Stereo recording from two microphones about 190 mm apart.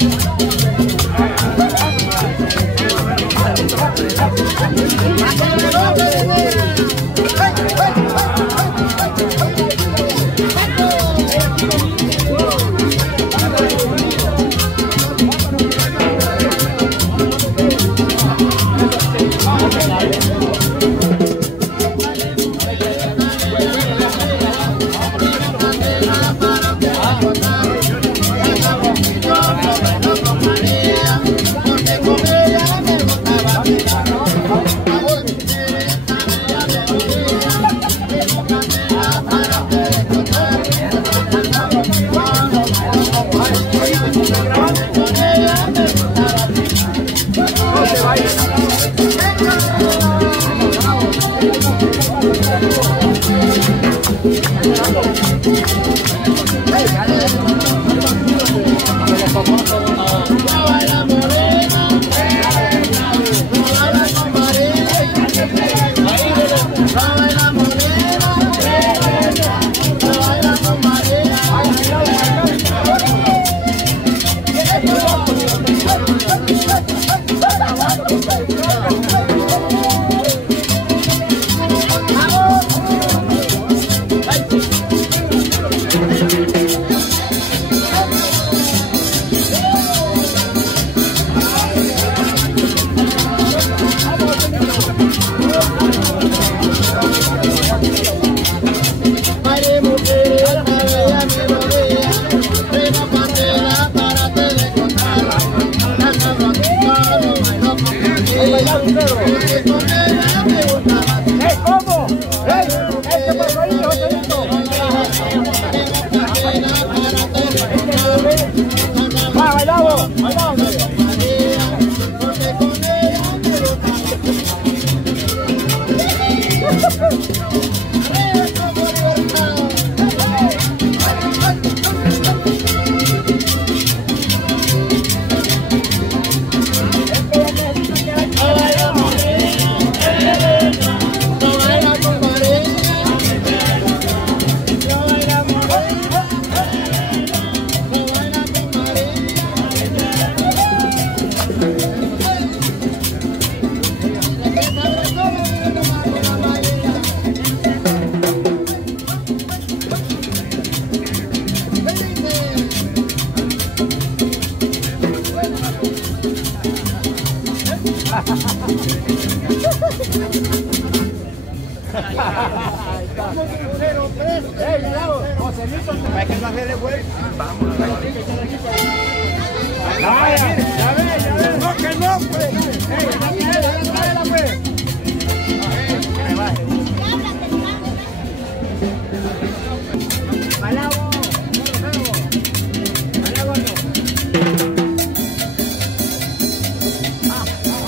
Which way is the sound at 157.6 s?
60° right (ahead or behind).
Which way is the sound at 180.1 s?
40° left (ahead or behind).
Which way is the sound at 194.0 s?
65° right (ahead or behind).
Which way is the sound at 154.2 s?
30° right (ahead or behind).